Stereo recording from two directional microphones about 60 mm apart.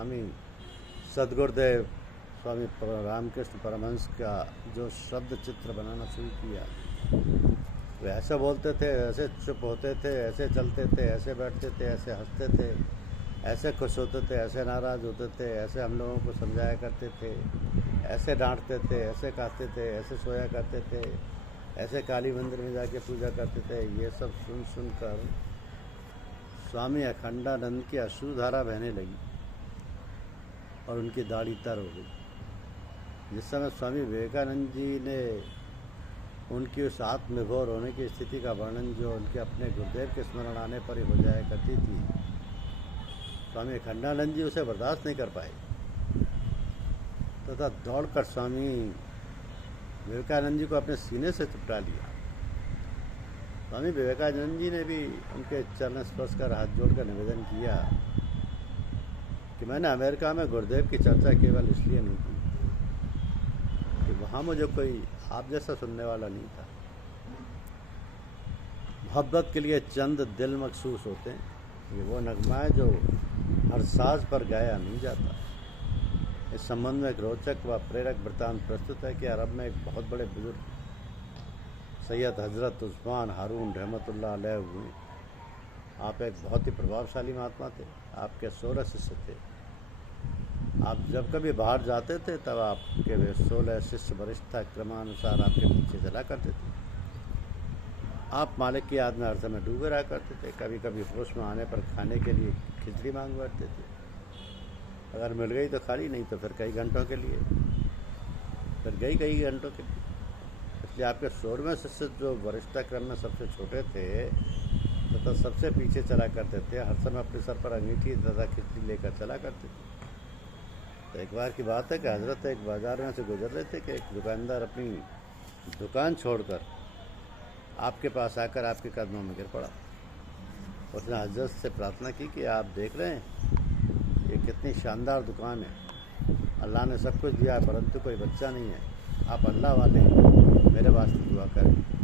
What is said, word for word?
स्वामी सद्गुरुदेव स्वामी रामकृष्ण परमहंस का जो शब्द चित्र बनाना शुरू किया, वे ऐसे बोलते थे, ऐसे चुप होते थे, ऐसे चलते थे, ऐसे बैठते थे, ऐसे हंसते थे, ऐसे खुश होते थे, ऐसे नाराज़ होते थे, ऐसे हम लोगों को समझाया करते थे, ऐसे डांटते थे, ऐसे कहते थे, ऐसे सोया करते थे, ऐसे काली मंदिर में जाके पूजा करते थे। ये सब सुन सुनकर स्वामी अखंडानंद की अश्रुधारा बहने लगी और उनकी दाढ़ी तर हो गई। जिस समय स्वामी विवेकानंद जी ने उनकी उस आत्मविभोर होने की स्थिति का वर्णन जो उनके अपने गुरुदेव के स्मरण आने पर ही हो जाया करती थी, स्वामी अखंडानंद जी उसे बर्दाश्त नहीं कर पाए तथा तो दौड़कर स्वामी विवेकानंद जी को अपने सीने से चिपटा लिया। स्वामी विवेकानंद जी ने भी उनके चरण स्पर्श कर हाथ जोड़कर निवेदन किया कि मैंने अमेरिका में गुरुदेव की चर्चा केवल इसलिए नहीं की कि वहाँ मुझे कोई आप जैसा सुनने वाला नहीं था। मोहब्बत के लिए चंद दिल मखसूस होते हैं, ये वो नगमा है जो हर साज पर गाया नहीं जाता। इस संबंध में एक रोचक व प्रेरक वृत्तांत प्रस्तुत है कि अरब में एक बहुत बड़े बुजुर्ग सैयद हजरत उस्मान हारून रहमतुल्लाह अलैह हुए। आप एक बहुत ही प्रभावशाली महात्मा थे, आपके सोलह शिष्य थे। आप जब कभी बाहर जाते थे तब आपके वे सोलह शिष्य वरिष्ठता क्रमानुसार आपके पीछे चला करते थे। आप मालिक की याद में हर समय डूबे रहा करते थे। कभी कभी होश में आने पर खाने के लिए खिचड़ी मांग बैठते थे, अगर मिल गई तो खाली, नहीं तो फिर कई घंटों के लिए, फिर गई कई घंटों के लिए। इसलिए आपके सोलहवें शिष्य जो वरिष्ठता क्रम में सबसे छोटे थे तथा सबसे पीछे चला करते थे, हर समय अपने सर पर अंगीठी तथा खिचड़ी लेकर चला करते थे। तो एक बार की बात है कि हजरत एक बाज़ार में से गुजर रहे थे कि एक दुकानदार अपनी दुकान छोड़कर आपके पास आकर आपके कदमों में गिर पड़ा। उसने हजरत से प्रार्थना की कि आप देख रहे हैं ये कितनी शानदार दुकान है, अल्लाह ने सब कुछ दिया है परंतु कोई बच्चा नहीं है, आप अल्लाह वाले मेरे वास्ते दुआ करें।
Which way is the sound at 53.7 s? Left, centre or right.
Left.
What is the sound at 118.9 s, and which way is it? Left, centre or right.
Speech, left.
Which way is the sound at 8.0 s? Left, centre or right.
Left.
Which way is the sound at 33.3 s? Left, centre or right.
Left.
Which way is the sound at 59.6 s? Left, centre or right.
Left.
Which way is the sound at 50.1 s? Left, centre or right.
Left.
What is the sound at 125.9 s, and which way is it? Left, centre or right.
Speech, left.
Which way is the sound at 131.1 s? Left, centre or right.
Left.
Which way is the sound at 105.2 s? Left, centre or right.
Left.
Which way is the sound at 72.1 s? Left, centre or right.
Left.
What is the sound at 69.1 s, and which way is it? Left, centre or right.
Speech, left.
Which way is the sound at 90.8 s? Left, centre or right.
Left.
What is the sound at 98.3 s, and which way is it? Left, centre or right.
A man's voice, left.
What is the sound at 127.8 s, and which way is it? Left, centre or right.
Speech, left.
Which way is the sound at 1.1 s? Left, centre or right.
Left.